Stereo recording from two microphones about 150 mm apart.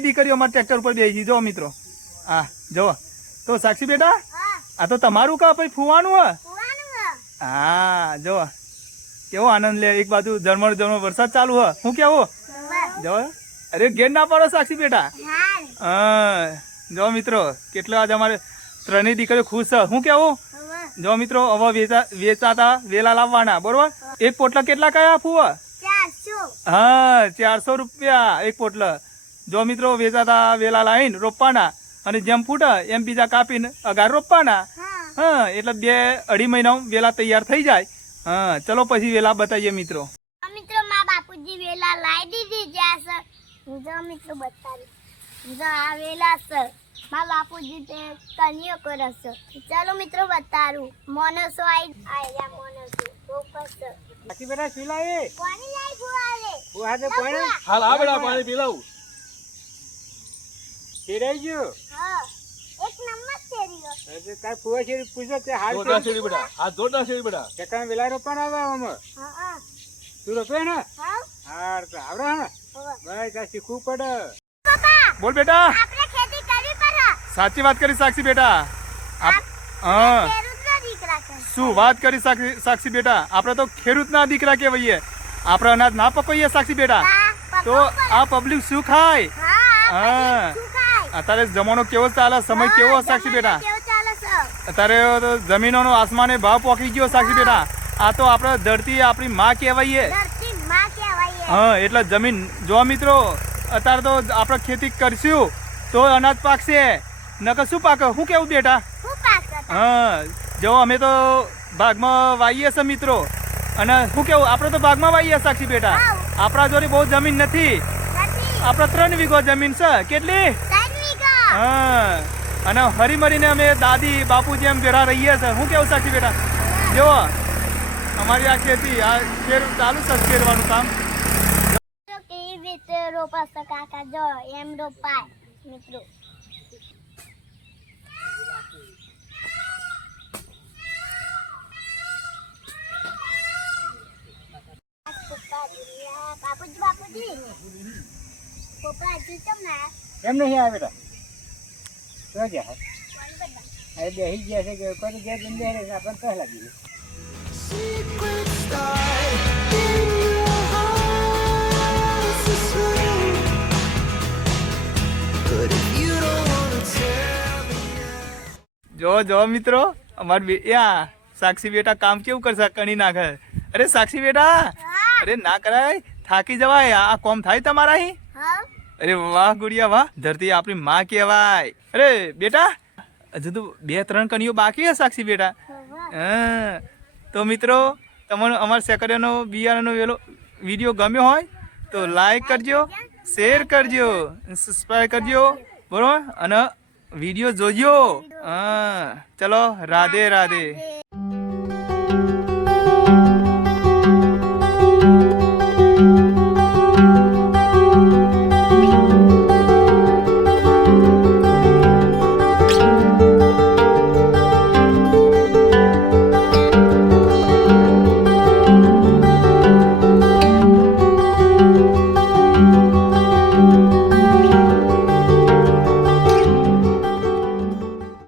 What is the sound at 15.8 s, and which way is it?
Speech, 40° right (ahead or behind).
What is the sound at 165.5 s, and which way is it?
Music, centre (ahead or behind).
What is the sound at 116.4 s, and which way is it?
Speech, 40° right (ahead or behind).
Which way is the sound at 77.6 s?
35° right (ahead or behind).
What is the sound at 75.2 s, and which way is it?
Speech, 40° right (ahead or behind).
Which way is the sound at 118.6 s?
40° right (ahead or behind).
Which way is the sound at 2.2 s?
60° right (ahead or behind).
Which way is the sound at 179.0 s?
45° right (ahead or behind).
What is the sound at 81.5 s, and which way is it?
Speech, 40° right (ahead or behind).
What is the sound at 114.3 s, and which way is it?
Speech, 40° right (ahead or behind).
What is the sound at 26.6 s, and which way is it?
Speech, 45° right (ahead or behind).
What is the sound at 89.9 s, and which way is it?
Speech, 40° right (ahead or behind).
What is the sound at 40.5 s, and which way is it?
Child singing, 5° left (ahead or behind).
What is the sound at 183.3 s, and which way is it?
Speech, 45° right (ahead or behind).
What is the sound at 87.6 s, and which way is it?
Speech, 40° right (ahead or behind).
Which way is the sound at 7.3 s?
50° right (ahead or behind).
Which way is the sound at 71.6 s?
10° left (ahead or behind).